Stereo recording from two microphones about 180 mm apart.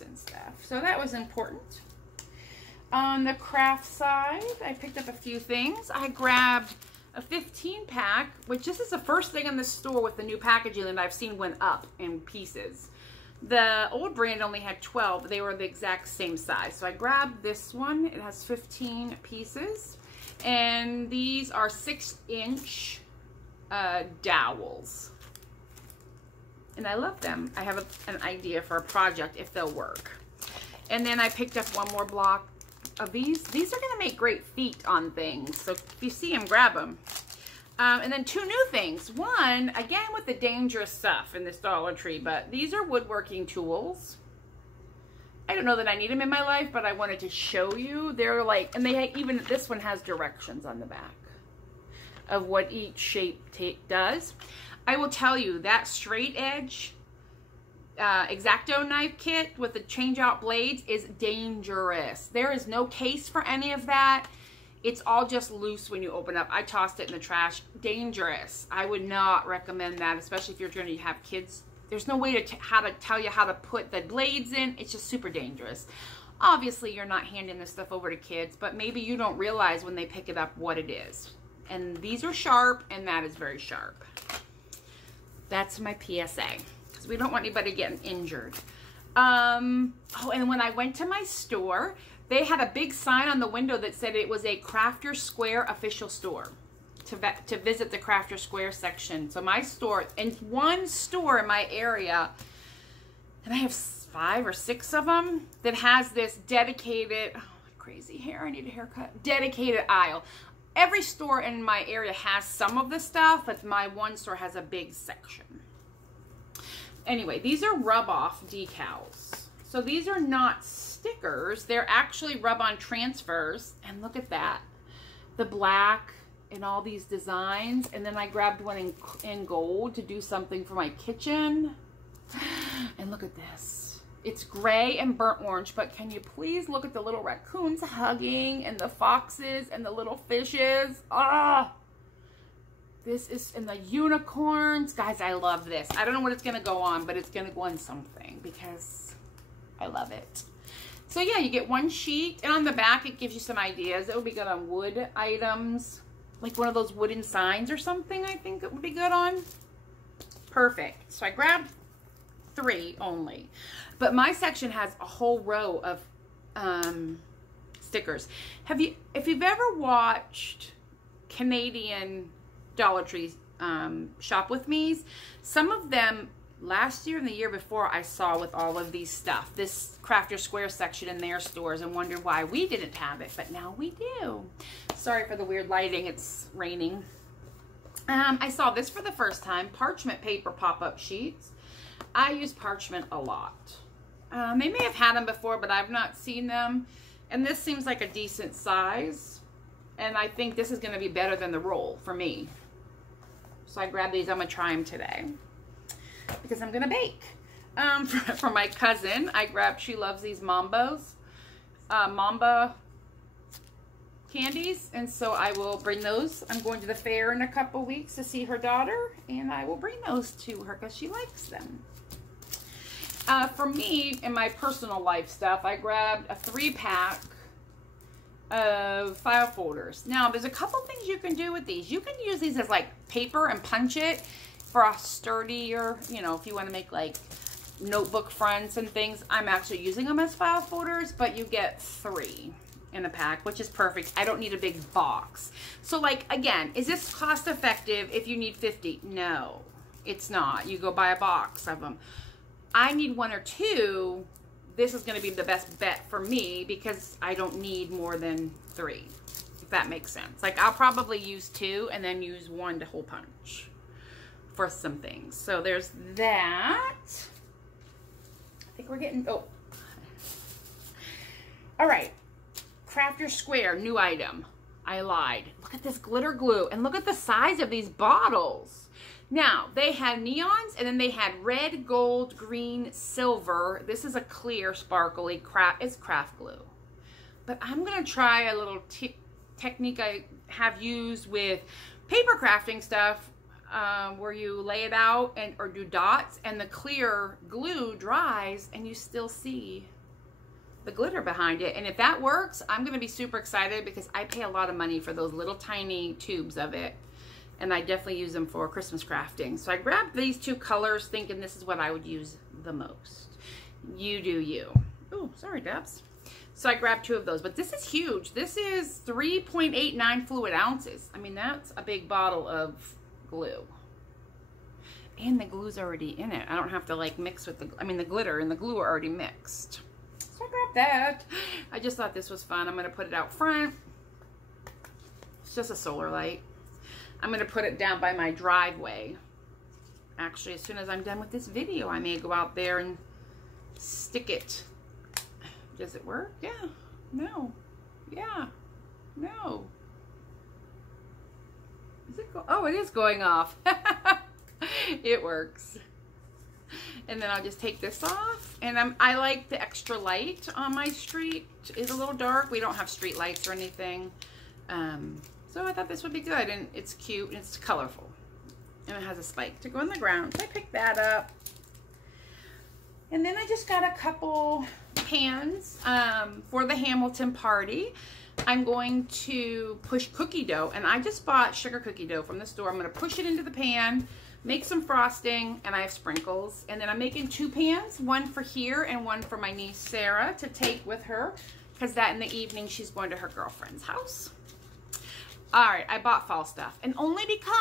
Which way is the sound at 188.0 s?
5° left (ahead or behind).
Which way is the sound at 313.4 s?
Centre (ahead or behind).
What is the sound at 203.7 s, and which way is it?
A woman's voice, 5° right (ahead or behind).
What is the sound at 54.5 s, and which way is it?
A woman's voice, centre (ahead or behind).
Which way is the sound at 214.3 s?
5° right (ahead or behind).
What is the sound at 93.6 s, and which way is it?
A woman's voice, 5° left (ahead or behind).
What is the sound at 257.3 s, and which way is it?
A woman's voice, centre (ahead or behind).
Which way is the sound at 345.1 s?
5° left (ahead or behind).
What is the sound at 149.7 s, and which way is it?
A woman's voice, centre (ahead or behind).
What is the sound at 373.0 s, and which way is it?
A woman's voice, 10° left (ahead or behind).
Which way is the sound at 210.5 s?
10° right (ahead or behind).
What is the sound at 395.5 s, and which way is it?
Speech, 5° left (ahead or behind).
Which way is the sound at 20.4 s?
5° left (ahead or behind).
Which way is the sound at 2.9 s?
10° left (ahead or behind).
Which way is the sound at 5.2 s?
5° left (ahead or behind).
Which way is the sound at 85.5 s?
Centre (ahead or behind).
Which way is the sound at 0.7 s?
10° left (ahead or behind).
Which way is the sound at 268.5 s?
10° right (ahead or behind).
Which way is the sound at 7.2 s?
5° right (ahead or behind).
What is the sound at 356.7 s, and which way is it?
Speech, 5° left (ahead or behind).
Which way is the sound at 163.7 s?
Centre (ahead or behind).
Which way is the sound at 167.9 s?
Centre (ahead or behind).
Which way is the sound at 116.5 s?
Centre (ahead or behind).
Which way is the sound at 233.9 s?
Centre (ahead or behind).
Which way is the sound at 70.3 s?
5° left (ahead or behind).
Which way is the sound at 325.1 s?
5° right (ahead or behind).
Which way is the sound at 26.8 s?
10° left (ahead or behind).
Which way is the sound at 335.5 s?
10° left (ahead or behind).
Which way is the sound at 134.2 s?
5° right (ahead or behind).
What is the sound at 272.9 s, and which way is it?
Speech, 10° left (ahead or behind).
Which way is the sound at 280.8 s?
Centre (ahead or behind).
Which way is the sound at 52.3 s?
10° right (ahead or behind).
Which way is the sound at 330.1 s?
10° left (ahead or behind).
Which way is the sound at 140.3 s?
10° right (ahead or behind).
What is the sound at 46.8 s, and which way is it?
Speech, 10° right (ahead or behind).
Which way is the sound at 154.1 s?
15° right (ahead or behind).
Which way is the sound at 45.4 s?
10° right (ahead or behind).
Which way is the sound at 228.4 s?
Centre (ahead or behind).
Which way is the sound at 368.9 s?
5° left (ahead or behind).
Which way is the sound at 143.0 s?
10° right (ahead or behind).